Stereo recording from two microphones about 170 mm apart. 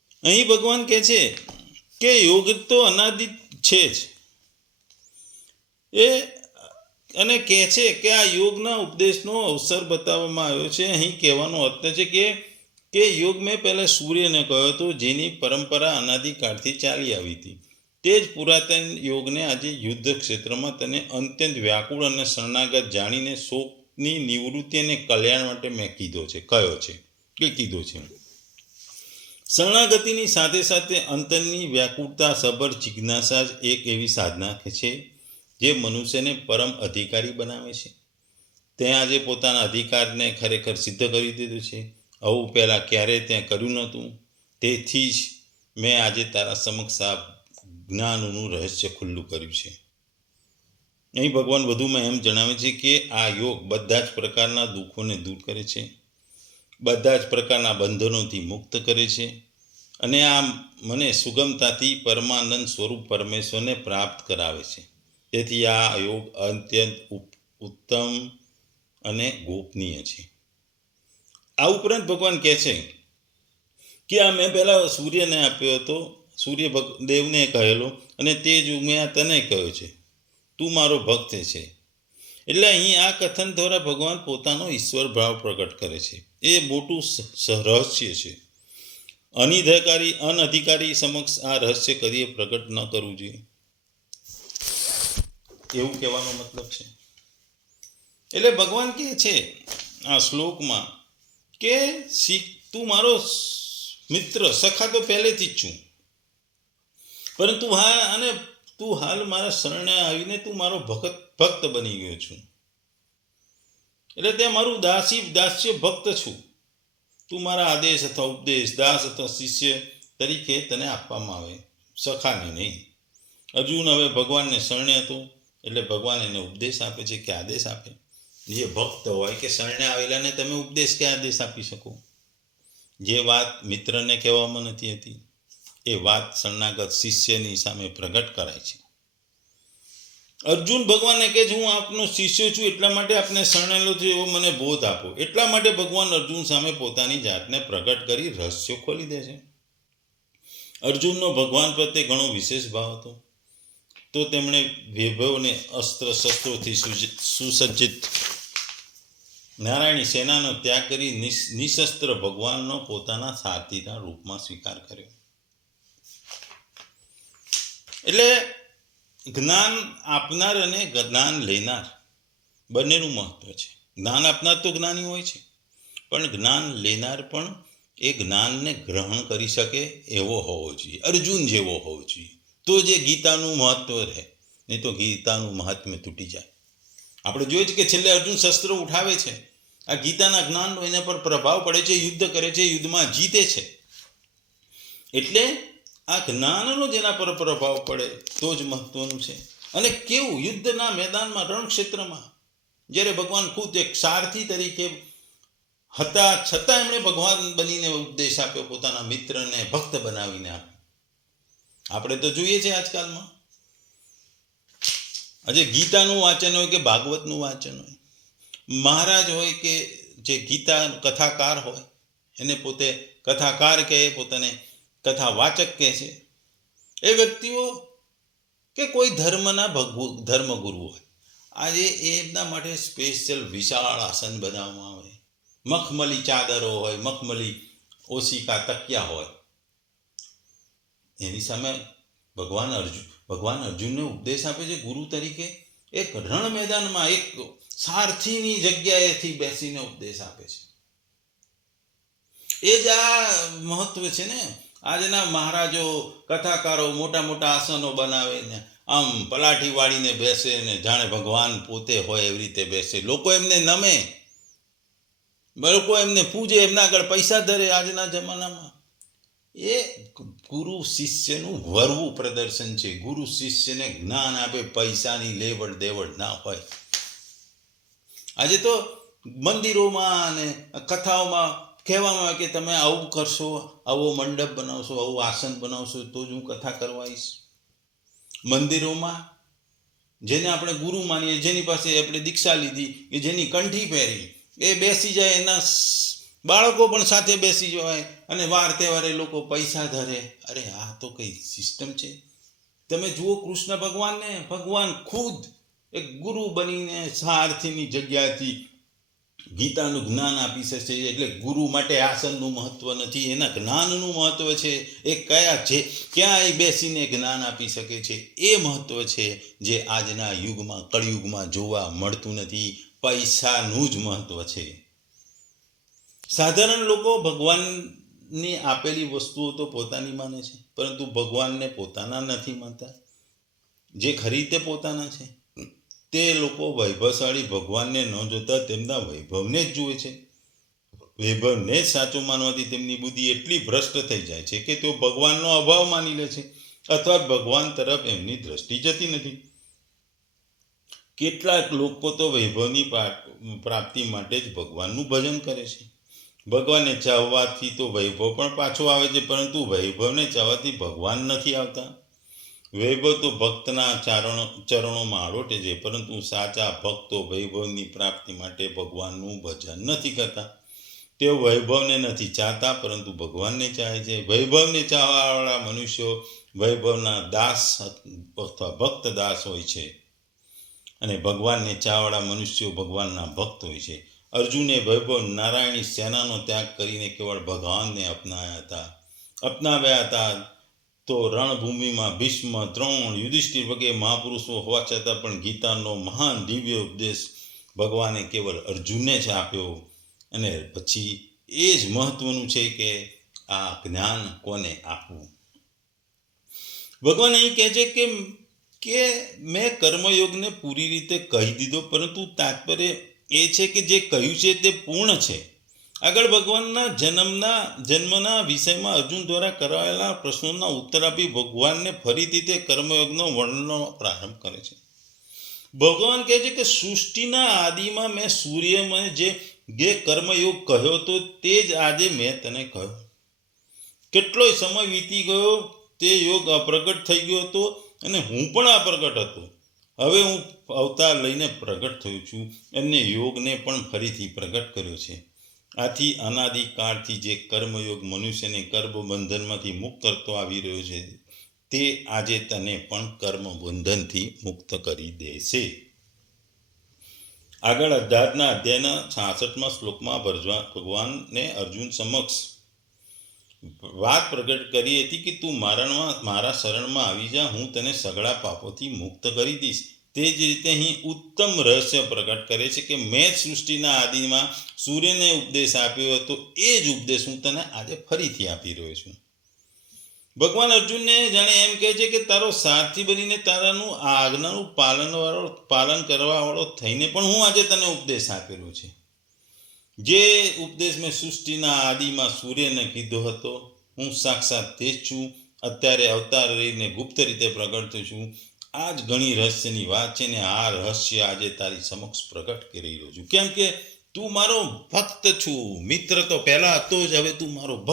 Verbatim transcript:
અહીં ભગવાન કહે છે કે યોગ તો અનાદિ છે જ એ, અને કહે છે કે આ યોગના ઉપદેશનો અવસર બતાવવામાં આવ્યો છે. અહીં કહેવાનો અર્થ છે કે કે યોગ મેં પહેલાં સૂર્યને કહ્યો હતો, જેની પરંપરા અનાદિકાળથી ચાલી આવી હતી. તે જ પુરાતન યોગને આજે યુદ્ધ ક્ષેત્રમાં તેને અત્યંત વ્યાકુળ અને શરણાગત જાણીને શોકની નિવૃત્તિ અને કલ્યાણ માટે મેં કીધો છે કયો છે કે કીધો છે. શરણાગતિની સાથે સાથે અંતરની વ્યાકુળતા સભર જિજ્ઞાસા જ એક એવી સાધના છે જે મનુષ્યને પરમ અધિકારી બનાવે છે. તે આજે પોતાના અધિકારને ખરેખર સિદ્ધ કરી દીધું છે. આવું પહેલાં ક્યારેય ત્યાં કર્યું નહોતું. તેથી જ મેં આજે તારા સમક્ષ આ જ્ઞાનનું રહસ્ય ખુલ્લું કર્યું છે. અહીં ભગવાન વધુમાં એમ જણાવે છે કે આ યોગ બધા જ પ્રકારના દુઃખોને દૂર કરે છે, બધા જ પ્રકારના બંધનોથી મુક્ત કરે છે, અને આ મને સુગમતાથી પરમાનંદ સ્વરૂપ પરમેશ્વરને પ્રાપ્ત કરાવે છે. તેથી આ યોગ અત્યંત ઉત્તમ અને ગોપનીય છે. આ ઉપરાંત ભગવાન કહે છે કે આ મેં પહેલાં સૂર્યને આપ્યો હતો, સૂર્ય દેવને કહેલો, અને તે જ મેં આ તને કહ્યો છે, તું મારો ભક્ત છે. એટલે અહીં આ કથન દ્વારા ભગવાન પોતાનો ઈશ્વર ભાવ પ્રગટ કરે છે. એ મોટું રહસ્ય છે. અનિધિકારી અનધિકારી સમક્ષ આ રહસ્ય કરીએ પ્રગટ ન કરવું જોઈએ, એવું કહેવાનો મતલબ છે. એટલે ભગવાન કહે છે આ શ્લોકમાં કે શીખ, તું મારો મિત્ર સખા તો પહેલેથી જ છું, પરંતુ હા અને તું હાલ મારા શરણે આવીને તું મારો ભક્ત ભક્ત બની ગયો છું. એટલે ત્યાં મારું દાસી દાસ્ય ભક્ત છું. તું મારા આદેશ અથવા ઉપદેશ દાસ અથવા શિષ્ય તરીકે તને આપવામાં આવે, સખાને નહીં. અર્જુન હવે ભગવાનને શરણે હતો, એટલે ભગવાન એને ઉપદેશ આપે છે કે આદેશ આપે. જે ભક્ત હોય કે શરણે આવેલાને તમે ઉપદેશ કે આદેશ આપી શકો. જે વાત મિત્રને કહેવામાં નથી હતી એ વાત શરણાગત શિષ્યની સામે પ્રગટ કરાય છે. અર્જુન ભગવાનને કહે છે, હું આપનો શિષ્ય છું, એટલા માટે આપને શરણેલો છું, એવો મને બોધ આપો. એટલા માટે ભગવાન અર્જુન સામે પોતાની જાતને પ્રગટ કરી રહસ્યો ખોલી દે છે. અર્જુનનો ભગવાન પ્રત્યે ઘણો વિશેષ ભાવ હતો, તો તેમણે વૈભવને અસ્ત્ર શસ્ત્રોથી સુસજ્જિત નારાયણી સેનાનો ત્યાગ કરી નિશસ્ત્ર ભગવાનનો પોતાના સારથીના રૂપમાં સ્વીકાર કર્યો. એટલે જ્ઞાન આપનાર અને જ્ઞાન લેનાર બંનેનું મહત્વ છે. જ્ઞાન આપનાર તો જ્ઞાની હોય છે, પણ જ્ઞાન લેનાર પણ એ જ્ઞાનને ગ્રહણ કરી શકે એવો હોવો જોઈએ, અર્જુન જેવો હોવો જોઈએ. તો જે ગીતાનું મહત્વ રહે, નહીં તો ગીતાનું મહાત્મ્ય તૂટી જાય. આપણે જોઈએ છે કે છેલ્લે અર્જુન શસ્ત્ર ઉઠાવે છે, આ ગીતાના જ્ઞાનનો એના પર પ્રભાવ પડે છે, યુદ્ધ કરે છે, યુદ્ધમાં જીતે છે. એટલે આ જ્ઞાનનો જેના પર પ્રભાવ પડે તો જ મહત્વનું છે. અને કેવું યુદ્ધના મેદાનમાં રણક્ષેત્રમાં જ્યારે ભગવાન ખુદ એક સારથી તરીકે હતા, છતાં એમણે ભગવાન બનીને ઉપદેશ આપ્યો, પોતાના મિત્રને ભક્ત બનાવીને આપ્યો. આપણે તો જોઈએ છે આજકાલમાં આજે ગીતાનું વાંચન હોય કે ભાગવતનું વાંચન હોય, મહારાજ હોય કે જે ગીતા કથાકાર હોય, એને પોતે કથાકાર કહે, પોતાને કથા વાચક કહે છે, એ વ્યક્તિઓ કે કોઈ ધર્મના ધર્મગુરુ હોય, આજે એમના માટે સ્પેશિયલ વિશાળ આસન બનાવવામાં આવે, મખમલી ચાદરો હોય, મખમલી ઓશિકા તકિયા હોય. એની સામે ભગવાન અર્જુન ભગવાન અર્જુનને ઉપદેશ આપે છે ગુરુ તરીકે, એક રણ મેદાનમાં એક સારથીની જગ્યાએથી બેસીને ઉપદેશ આપે છે. એ જ આ મહત્વ છે ને. આજના મહારાજો કથાકારો મોટા મોટા આસનો બનાવીને આમ પલાઠી વાળીને બેસે ને જાણે ભગવાન પોતે હોય એવી રીતે બેસે, લોકો એમને નમે. લોકો એમને પૂજે, એમના આગળ પૈસા ધરે આજના જમાનામાં. એ ગુરુ શિષ્યનું વરવું પ્રદર્શન છે. ગુરુ શિષ્યને જ્ઞાન આપે, પૈસાની લેવડ દેવડ ના હોય. આજે તો મંદિરોમાં અને કથાઓમાં કહેવામાં આવે કે તમે આવું કરશો, આવો મંડપ બનાવશો, આવું આસન બનાવશો તો જ હું કથા કરવા આવીશ. મંદિરોમાં જેને આપણે ગુરુ માનીએ, જેની પાસે આપણે દીક્ષા લીધી, કે જેની કંઠી પહેરી, એ બેસી જાય, એના બાળકો પણ સાથે બેસી જવાય અને વાર તહેવારે લોકો પૈસા ધરે. અરે આ તો કઈ સિસ્ટમ છે? તમે જુઓ કૃષ્ણ ભગવાનને, ભગવાન ખુદ એક ગુરુ બનીને સારથીની જગ્યાથી ગીતાનું જ્ઞાન આપી શકે. એટલે ગુરુ માટે આસનનું મહત્વ નથી, એના જ્ઞાનનું મહત્વ છે. એ કયા છે, ક્યાં એ બેસીને જ્ઞાન આપી શકે છે, એ મહત્વ છે, જે આજના યુગમાં, કળિયુગમાં જોવા મળતું નથી. પૈસાનું જ મહત્વ છે. સાધારણ લોકો ભગવાનની આપેલી વસ્તુઓ તો પોતાની માને છે, પરંતુ ભગવાનને પોતાના નથી માનતા. જે ખરી તે પોતાના છે. તે લોકો વૈભવશાળી ભગવાનને ન જોતા તેમના વૈભવને જ જુએ છે. વૈભવને જ સાચું માનવાથી તેમની બુદ્ધિ એટલી ભ્રષ્ટ થઈ જાય છે કે તેઓ ભગવાનનો અભાવ માની લે છે, અથવા ભગવાન તરફ એમની દ્રષ્ટિ જતી નથી. કેટલાક લોકો તો વૈભવની પ્રાપ્તિ માટે જ ભગવાનનું ભજન કરે છે. ભગવાનને ચાહવાથી તો વૈભવ પણ પાછો આવે છે, પરંતુ વૈભવને ચાહવાથી ભગવાન નથી આવતા. વૈભવ તો ભક્તના ચારણો ચરણોમાં આરોટે છે, પરંતુ સાચા ભક્તો વૈભવની પ્રાપ્તિ માટે ભગવાનનું ભજન નથી કરતા. તેઓ વૈભવને નથી ચાહતા, પરંતુ ભગવાનને ચાહે છે. વૈભવને ચાહવાવાળા મનુષ્યો વૈભવના દાસ અથવા ભક્ત દાસ હોય છે, અને ભગવાનને ચાહવાળા મનુષ્યો ભગવાનના ભક્ત હોય છે. અર્જુને વૈભવ નારાયણી સેનાનો ત્યાગ કરીને કેવળ ભગવાનને અપનાવ્યા હતા અપનાવ્યા હતા તો રણભૂમિમાં ભીષ્મ, દ્રોણ, યુધિષ્ઠિર વગેરે મહાપુરુષો હોવા છતાં પણ ગીતાનો મહાન દિવ્ય ઉપદેશ ભગવાને કેવળ અર્જુનને જ આપ્યો. અને પછી એ જ મહત્વનું છે કે આ જ્ઞાન કોને આપવું. ભગવાન અહીં કહે છે કે કે મેં કર્મયોગને પૂરી રીતે કહી દીધો, પરંતુ તાત્પર્ય એ છે કે જે કહ્યું છે તે પૂર્ણ છે. આગળ ભગવાનના જન્મના જન્મના વિષયમાં અર્જુન દ્વારા કરાયેલા પ્રશ્નોના ઉત્તર આપી ભગવાનને ફરીથી તે કર્મયોગનો વર્ણનનો પ્રારંભ કરે છે. ભગવાન કહે છે કે સૃષ્ટિના આદિમાં મેં સૂર્યમાં જે જે કર્મયોગ કહ્યો તો તે જ આજે મેં તને કહ્યો. કેટલોય સમય વીતી ગયો, તે યોગ અપ્રગટ થઈ ગયો હતો અને હું પણ અપ્રગટ હતો. હવે હું અવતાર લઈને પ્રગટ થયો છું, એમને યોગને પણ ફરીથી પ્રગટ કર્યો છે. આથી અનાદિકાળથી જે કર્મયોગ મનુષ્યને કર્મબંધનમાંથી મુક્ત કરતો આવી રહ્યો છે, તે આજે તને પણ કર્મબંધનથી મુક્ત કરી દેશે. આગળ અધ્યાત્મના અધ્યાયના છાસઠમાં શ્લોકમાં ભગવાનને અર્જુન સમક્ષ વાત પ્રગટ કરી હતી કે તું મારણમાં મારા શરણમાં આવી જા, હું તને સઘળા પાપોથી મુક્ત કરી દઈશ. તે જ રીતે અહીં ઉત્તમ રહસ્ય પ્રગટ કરે છે કે મેં સૃષ્ટિના આદિમાં સૂર્યને ઉપદેશ આપ્યો હતો, એ જ ઉપદેશ હું તને આજે ફરીથી આપી રહ્યો છું. ભગવાન અર્જુનને જાણે એમ કહે છે કે તારો સારથી બનીને તારાનું આ આજ્ઞાનું પાલનવાળો પાલન કરવાવાળો થઈને પણ હું આજે તને ઉપદેશ આપેલો છે. જે ઉપદેશ મેં સૃષ્ટિના આદિમાં સૂર્યને કીધો હતો, હું સાક્ષાત તે જ છું. અત્યારે અવતાર રહીને ગુપ્ત રીતે પ્રગટ થયો છું. આ જ ઘણી રહસ્યની વાત છે ને આ રહસ્ય આજે તારી સમક્ષ પ્રગટ કરી રહ્યો છું. કેમ કે તું મારો ભક્ત છું. મિત્ર તો પહેલા હતો જ, હવે તું મારો ભક્ત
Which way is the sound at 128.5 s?
45° right (ahead or behind).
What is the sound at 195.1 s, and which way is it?
A man's voice, 35° right (ahead or behind).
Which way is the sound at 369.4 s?
30° right (ahead or behind).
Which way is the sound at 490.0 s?
35° right (ahead or behind).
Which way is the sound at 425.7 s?
35° right (ahead or behind).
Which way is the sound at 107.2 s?
35° right (ahead or behind).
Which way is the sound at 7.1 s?
35° right (ahead or behind).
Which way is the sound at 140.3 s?
35° right (ahead or behind).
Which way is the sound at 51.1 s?
40° right (ahead or behind).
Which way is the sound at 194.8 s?
35° right (ahead or behind).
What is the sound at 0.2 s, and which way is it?
A man's voice, 30° right (ahead or behind).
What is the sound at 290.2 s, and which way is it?
A man's voice, 35° right (ahead or behind).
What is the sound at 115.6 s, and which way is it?
Speech, 35° right (ahead or behind).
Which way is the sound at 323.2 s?
35° right (ahead or behind).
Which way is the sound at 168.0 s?
30° right (ahead or behind).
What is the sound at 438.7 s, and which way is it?
A man's voice, 35° right (ahead or behind).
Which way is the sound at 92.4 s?
35° right (ahead or behind).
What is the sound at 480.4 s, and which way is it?
A man's voice, 30° right (ahead or behind).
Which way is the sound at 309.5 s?
30° right (ahead or behind).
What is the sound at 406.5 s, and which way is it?
A man's voice, 30° right (ahead or behind).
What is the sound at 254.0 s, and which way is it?
A man's voice, 35° right (ahead or behind).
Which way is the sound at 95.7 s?
30° right (ahead or behind).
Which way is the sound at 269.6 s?
30° right (ahead or behind).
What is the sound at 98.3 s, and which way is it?
Speech, 30° right (ahead or behind).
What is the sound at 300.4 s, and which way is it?
A man's voice, 30° right (ahead or behind).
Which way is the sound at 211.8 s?
30° right (ahead or behind).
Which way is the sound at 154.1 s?
35° right (ahead or behind).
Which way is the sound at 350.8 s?
30° right (ahead or behind).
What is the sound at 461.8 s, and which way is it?
A man's voice, 35° right (ahead or behind).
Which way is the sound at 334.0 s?
35° right (ahead or behind).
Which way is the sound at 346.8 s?
30° right (ahead or behind).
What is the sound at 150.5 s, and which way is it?
A man's voice, 35° right (ahead or behind).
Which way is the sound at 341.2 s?
30° right (ahead or behind).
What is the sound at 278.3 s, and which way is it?
A man's voice, 35° right (ahead or behind).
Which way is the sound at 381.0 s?
30° right (ahead or behind).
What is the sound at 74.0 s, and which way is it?
A man's voice, 40° right (ahead or behind).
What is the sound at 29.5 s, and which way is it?
A man's voice, 35° right (ahead or behind).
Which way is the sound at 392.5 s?
30° right (ahead or behind).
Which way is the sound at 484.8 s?
30° right (ahead or behind).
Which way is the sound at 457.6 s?
35° right (ahead or behind).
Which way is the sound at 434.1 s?
35° right (ahead or behind).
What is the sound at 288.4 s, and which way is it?
A man's voice, 35° right (ahead or behind).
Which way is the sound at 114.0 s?
35° right (ahead or behind).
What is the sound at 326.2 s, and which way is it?
A man's voice, 35° right (ahead or behind).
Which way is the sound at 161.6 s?
35° right (ahead or behind).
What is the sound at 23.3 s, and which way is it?
A man's voice, 35° right (ahead or behind).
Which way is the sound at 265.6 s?
30° right (ahead or behind).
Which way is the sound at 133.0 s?
30° right (ahead or behind).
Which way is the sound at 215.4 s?
30° right (ahead or behind).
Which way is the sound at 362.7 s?
35° right (ahead or behind).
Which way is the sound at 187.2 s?
35° right (ahead or behind).